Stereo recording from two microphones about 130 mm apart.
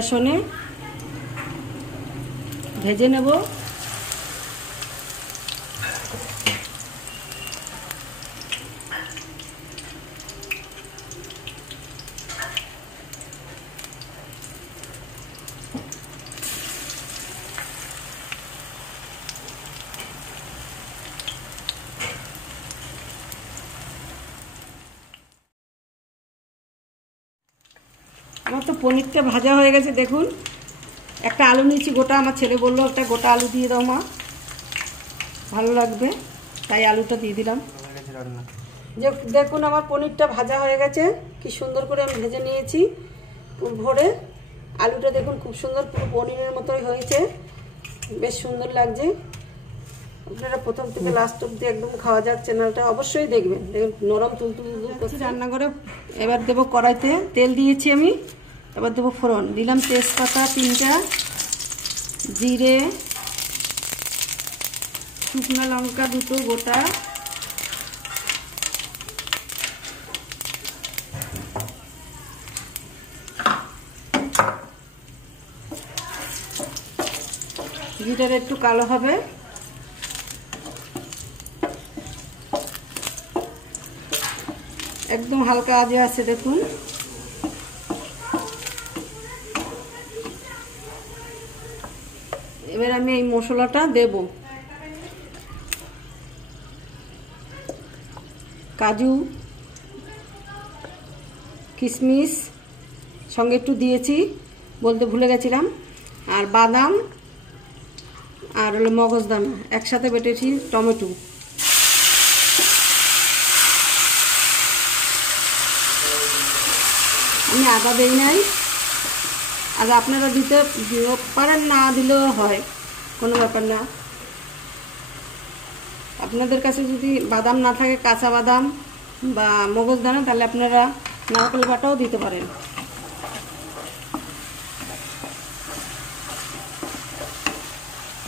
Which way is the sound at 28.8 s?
75° right (ahead or behind).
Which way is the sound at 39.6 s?
30° right (ahead or behind).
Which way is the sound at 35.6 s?
75° right (ahead or behind).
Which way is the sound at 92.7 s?
90° right.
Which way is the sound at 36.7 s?
90° right.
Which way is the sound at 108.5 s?
90° right.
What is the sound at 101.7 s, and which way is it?
Speech, 90° right.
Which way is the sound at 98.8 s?
90° right.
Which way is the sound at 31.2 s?
85° right.